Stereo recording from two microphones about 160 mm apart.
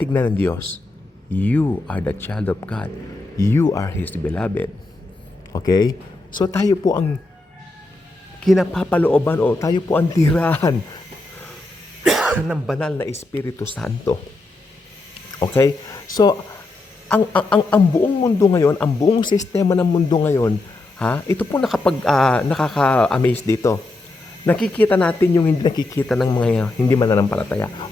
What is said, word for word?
tignan ng Diyos, you are the child of God. You are His beloved. Okay? So tayo po ang kinapapalooban o tayo po ang tirahan ng banal na Espiritu Santo. Okay? So, ang, ang, ang, ang buong mundo ngayon, ang buong sistema ng mundo ngayon, ha, ito po nakapag, uh, nakaka-amaze dito. Nakikita natin yung hindi nakikita ng mga hindi mananampalataya.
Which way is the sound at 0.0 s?
10° left (ahead or behind).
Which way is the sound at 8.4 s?
Centre (ahead or behind).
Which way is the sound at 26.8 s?
25° left (ahead or behind).